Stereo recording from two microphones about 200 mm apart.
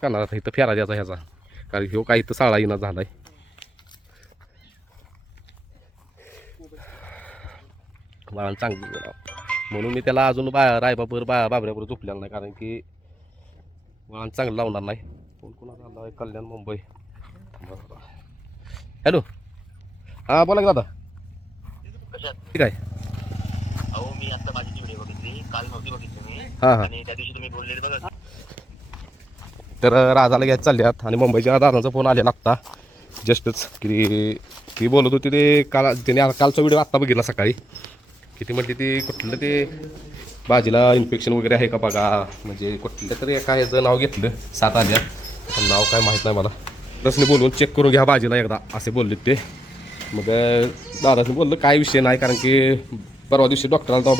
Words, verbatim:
करणार आता इथं फेरा द्यायचा ह्याचा, कारण ह्यो काही इथं साळा येणार झालाय. बाळाला चांगली म्हणून मी त्याला अजून बा रायबाबर बा बाबऱ्यावर झोपलेला नाही, कारण की बाळाला चांगलं लावणार नाही. कोण कोणाला आला आहे? कल्याण मुंबई. हॅलो, हां बोला की दादा. ठीक आहे. अहो मी आता माझी व्हिडिओ बघितली, काल नव्हती बघितली मी. हां हां. आणि त्या दिवशी तुम्ही बोलले बघा. तर राजाला घ्यायला चालल्यात आणि मुंबईच्या दादाचा फोन आलेला आत्ता जस्टच, की ती बोलत होती ते काल, त्याने कालचा व्हिडिओ आत्ता बघितला सकाळी, की ती म्हटली ती कुठलं ते भाजीला इन्फेक्शन वगैरे आहे का बघा, म्हणजे कुठल्या तरी एका ह्याचं नाव घेतलं, सात आल्या, नाव काय माहीत नाही मला. दादाने बोलून चेक करून घ्या भाजीला एकदा असे बोलले ते. मग दादाने बोललं काय विषय नाही, कारण की परवा दिवशी डॉक्टराला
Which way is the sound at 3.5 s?
25° left (ahead or behind).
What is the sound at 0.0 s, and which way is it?
Speech, centre (ahead or behind).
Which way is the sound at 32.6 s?
5° right (ahead or behind).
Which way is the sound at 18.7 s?
Centre (ahead or behind).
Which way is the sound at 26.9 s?
35° left (ahead or behind).